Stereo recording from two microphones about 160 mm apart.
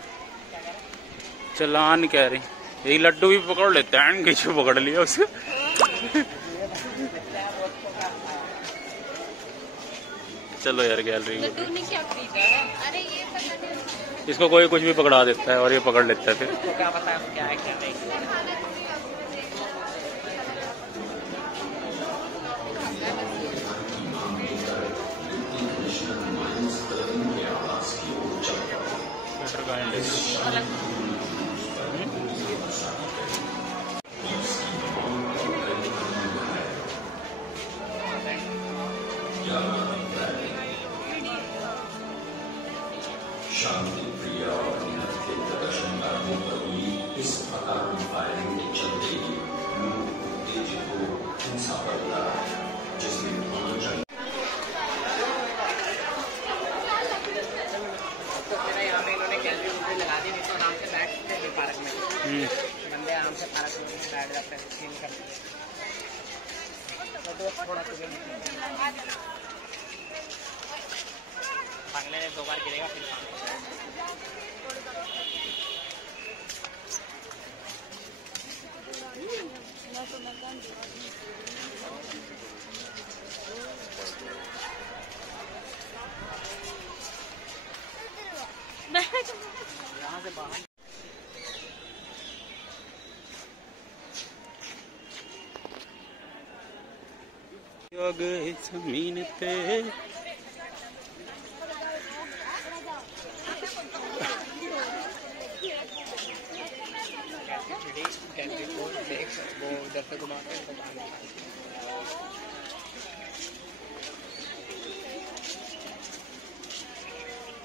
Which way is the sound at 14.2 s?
35° left (ahead or behind).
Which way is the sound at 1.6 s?
15° left (ahead or behind).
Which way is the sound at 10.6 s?
10° left (ahead or behind).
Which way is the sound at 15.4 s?
20° left (ahead or behind).